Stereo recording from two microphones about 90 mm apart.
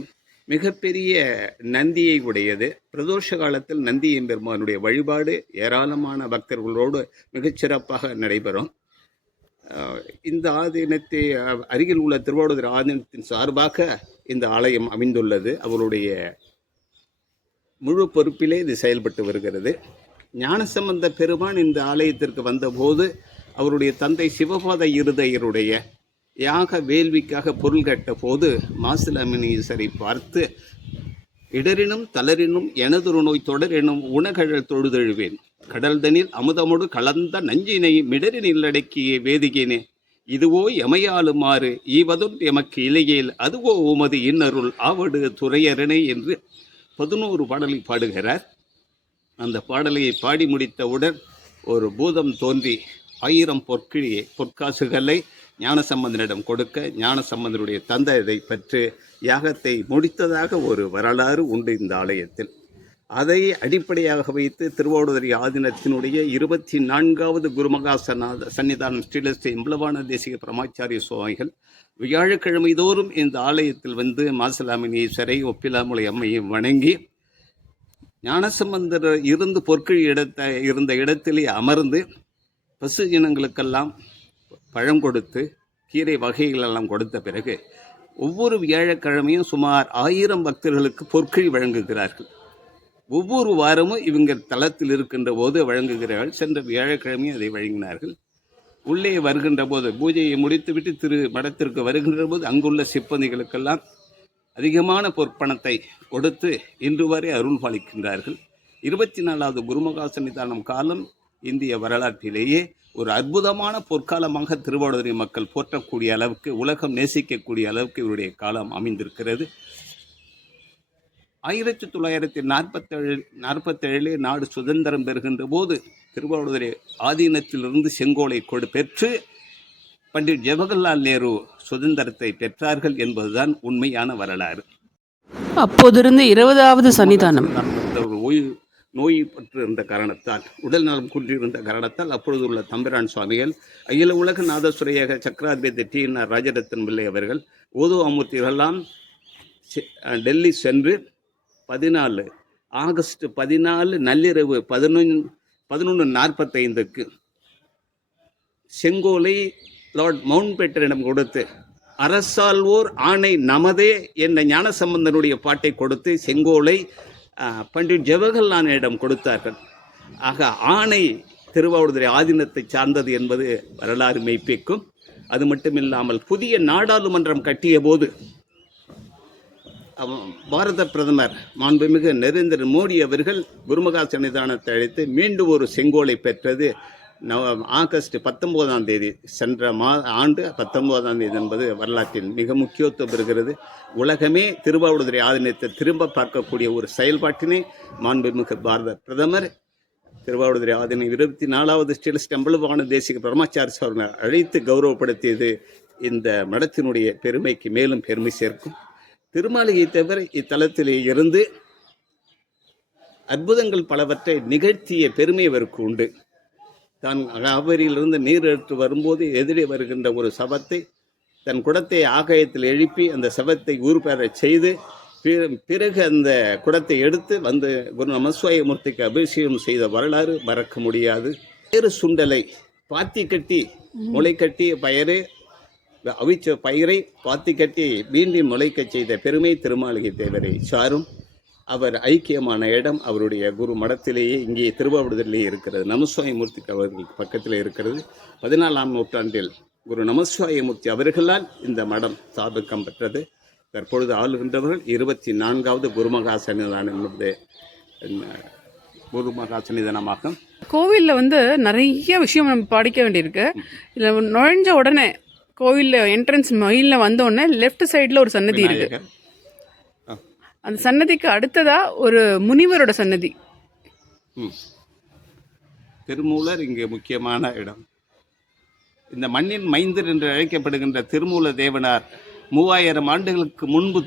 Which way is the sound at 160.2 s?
65° right (ahead or behind).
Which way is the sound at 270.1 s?
20° right (ahead or behind).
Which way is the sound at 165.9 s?
50° right (ahead or behind).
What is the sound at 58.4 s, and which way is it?
Speech, 55° right (ahead or behind).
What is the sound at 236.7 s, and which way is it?
A man's voice, 55° right (ahead or behind).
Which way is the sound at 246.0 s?
70° right (ahead or behind).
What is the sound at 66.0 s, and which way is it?
Speech, 55° right (ahead or behind).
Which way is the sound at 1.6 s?
60° right (ahead or behind).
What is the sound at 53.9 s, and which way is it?
A man's voice, 10° right (ahead or behind).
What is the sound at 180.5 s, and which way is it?
A man's voice, 50° right (ahead or behind).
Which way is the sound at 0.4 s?
60° right (ahead or behind).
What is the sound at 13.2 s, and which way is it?
Speech, 60° right (ahead or behind).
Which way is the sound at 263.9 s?
25° right (ahead or behind).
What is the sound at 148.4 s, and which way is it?
A man's voice, 60° right (ahead or behind).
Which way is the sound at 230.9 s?
60° right (ahead or behind).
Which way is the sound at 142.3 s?
65° right (ahead or behind).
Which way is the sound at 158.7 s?
55° right (ahead or behind).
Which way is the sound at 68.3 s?
20° right (ahead or behind).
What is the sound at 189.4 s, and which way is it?
Speech, 70° right (ahead or behind).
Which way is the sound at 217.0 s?
90° right.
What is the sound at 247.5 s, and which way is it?
Speech, 60° right (ahead or behind).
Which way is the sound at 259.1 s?
25° right (ahead or behind).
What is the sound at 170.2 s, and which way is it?
A man's voice, 60° right (ahead or behind).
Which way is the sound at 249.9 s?
45° right (ahead or behind).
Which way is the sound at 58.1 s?
35° right (ahead or behind).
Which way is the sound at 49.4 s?
15° right (ahead or behind).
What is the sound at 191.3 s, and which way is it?
A man's voice, 45° right (ahead or behind).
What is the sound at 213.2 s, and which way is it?
A man's voice, 90° right.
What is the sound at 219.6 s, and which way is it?
A man's voice, 45° right (ahead or behind).